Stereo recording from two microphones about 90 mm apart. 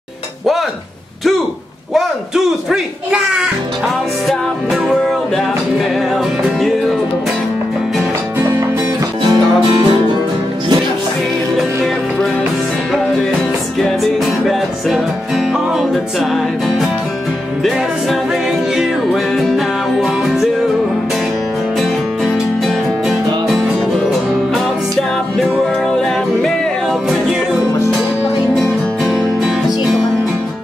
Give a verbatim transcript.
One, two, one, two, three. I'll stop the world, I fell for you. Stop the world. You see the difference, but it's getting better all the time. There's nothing you and I won't do. I'll stop the world and mail for you.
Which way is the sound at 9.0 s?
50° right (ahead or behind).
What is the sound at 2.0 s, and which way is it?
Music, 5° right (ahead or behind).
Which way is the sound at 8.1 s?
30° right (ahead or behind).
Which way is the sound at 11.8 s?
5° left (ahead or behind).